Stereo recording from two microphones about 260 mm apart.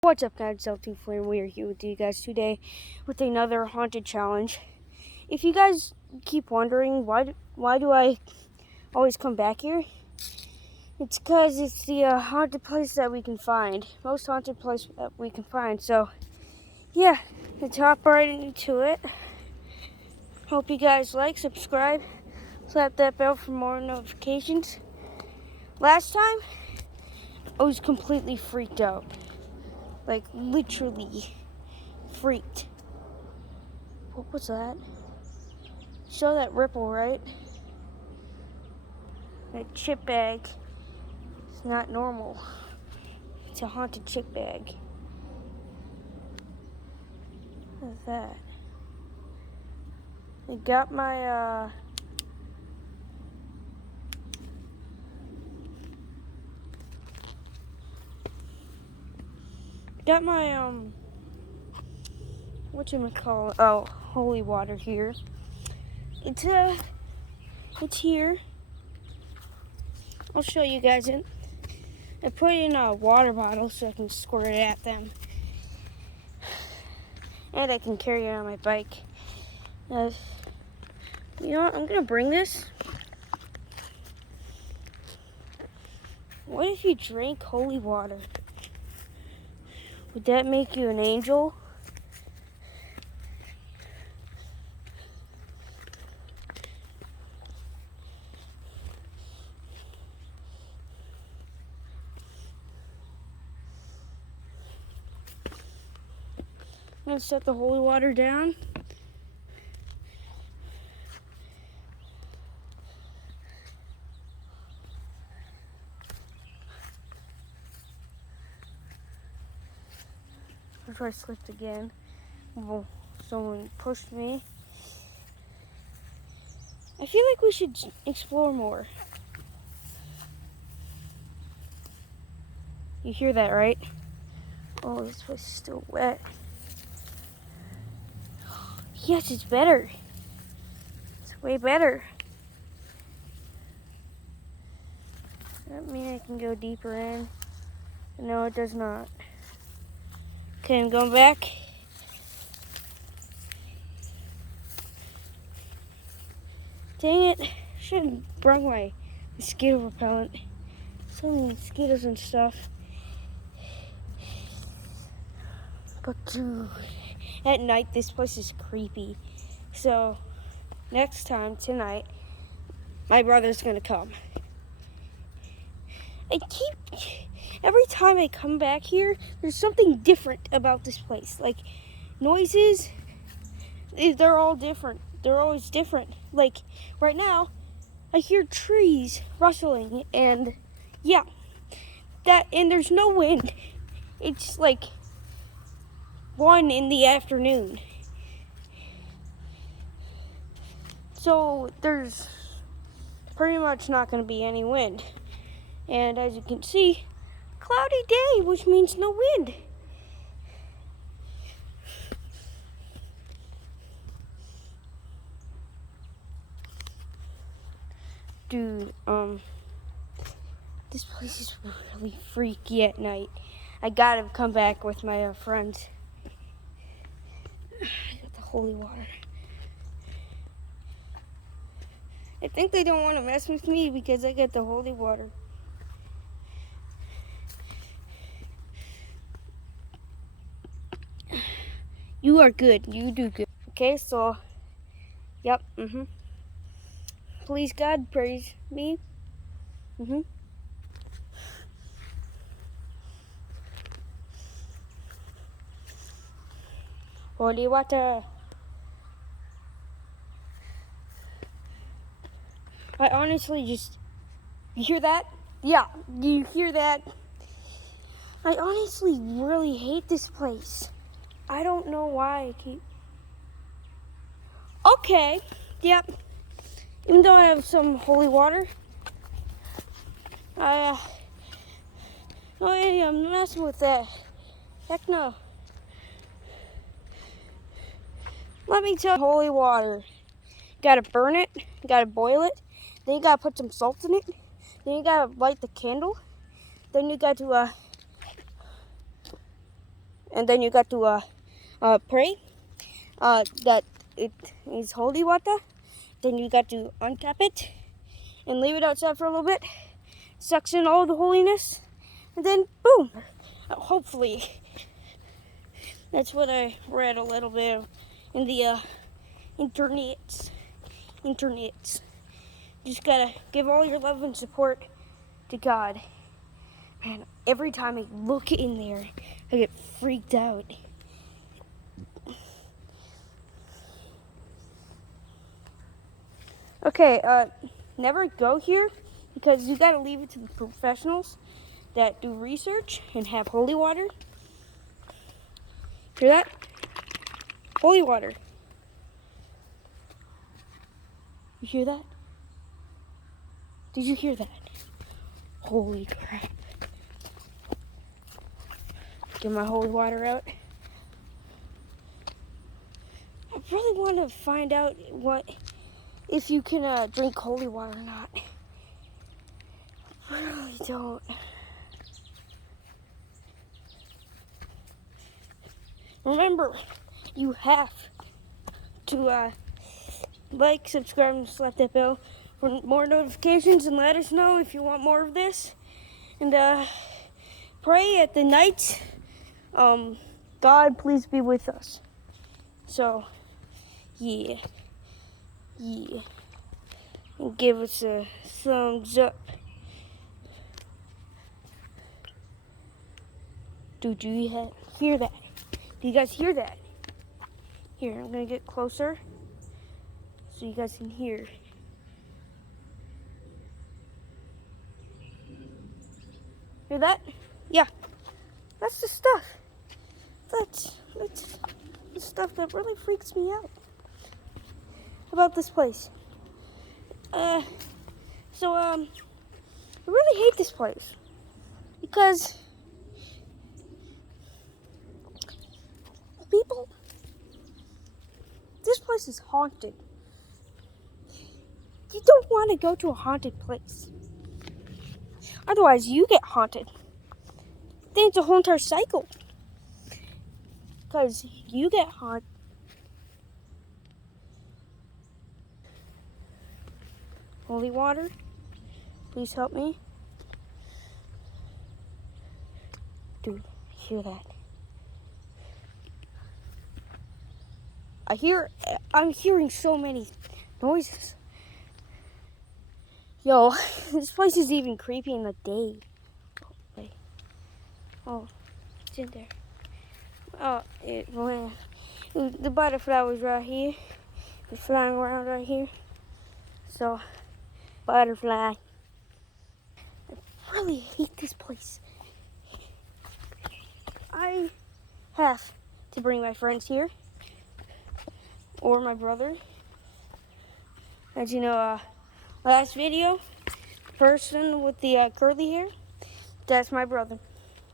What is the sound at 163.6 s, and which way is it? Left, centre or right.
Snort, centre.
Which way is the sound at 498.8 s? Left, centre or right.
Right.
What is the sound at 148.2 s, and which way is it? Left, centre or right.
Speech, centre.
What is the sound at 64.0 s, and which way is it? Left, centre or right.
Speech, right.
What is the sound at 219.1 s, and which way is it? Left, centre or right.
Speech, right.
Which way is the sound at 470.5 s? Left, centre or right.
Centre.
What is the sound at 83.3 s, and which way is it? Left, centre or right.
Biting, left.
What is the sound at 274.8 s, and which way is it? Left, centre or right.
A woman's voice, right.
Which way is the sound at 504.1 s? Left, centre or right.
Right.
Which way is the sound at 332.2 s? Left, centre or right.
Right.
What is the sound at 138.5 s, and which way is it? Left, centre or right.
Speech, centre.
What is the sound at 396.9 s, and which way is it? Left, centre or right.
Speech, centre.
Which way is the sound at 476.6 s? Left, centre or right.
Left.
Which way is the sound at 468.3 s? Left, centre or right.
Centre.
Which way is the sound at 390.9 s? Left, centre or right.
Centre.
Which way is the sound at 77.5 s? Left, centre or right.
Centre.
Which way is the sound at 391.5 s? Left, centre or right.
Centre.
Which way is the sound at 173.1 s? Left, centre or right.
Right.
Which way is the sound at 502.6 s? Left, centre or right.
Right.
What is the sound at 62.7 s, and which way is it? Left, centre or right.
Speech, right.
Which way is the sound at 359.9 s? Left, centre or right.
Right.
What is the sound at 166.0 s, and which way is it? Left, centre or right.
Speech, centre.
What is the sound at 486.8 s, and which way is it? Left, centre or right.
Speech, centre.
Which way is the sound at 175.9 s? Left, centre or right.
Right.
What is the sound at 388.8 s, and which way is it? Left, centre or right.
A woman's voice, right.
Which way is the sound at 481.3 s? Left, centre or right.
Centre.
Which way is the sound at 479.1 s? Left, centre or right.
Left.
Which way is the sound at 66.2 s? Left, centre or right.
Right.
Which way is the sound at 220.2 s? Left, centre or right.
Right.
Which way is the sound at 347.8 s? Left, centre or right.
Right.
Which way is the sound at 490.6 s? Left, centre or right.
Centre.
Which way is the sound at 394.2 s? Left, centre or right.
Right.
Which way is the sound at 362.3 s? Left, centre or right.
Left.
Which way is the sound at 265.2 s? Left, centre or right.
Centre.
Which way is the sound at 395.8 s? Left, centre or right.
Centre.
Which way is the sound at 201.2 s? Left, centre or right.
Right.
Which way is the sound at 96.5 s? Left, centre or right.
Left.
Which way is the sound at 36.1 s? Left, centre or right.
Centre.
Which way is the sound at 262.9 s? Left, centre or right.
Right.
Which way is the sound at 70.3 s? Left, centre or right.
Right.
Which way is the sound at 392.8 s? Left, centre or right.
Right.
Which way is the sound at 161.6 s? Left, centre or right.
Right.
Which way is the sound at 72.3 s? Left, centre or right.
Right.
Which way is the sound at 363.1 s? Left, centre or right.
Right.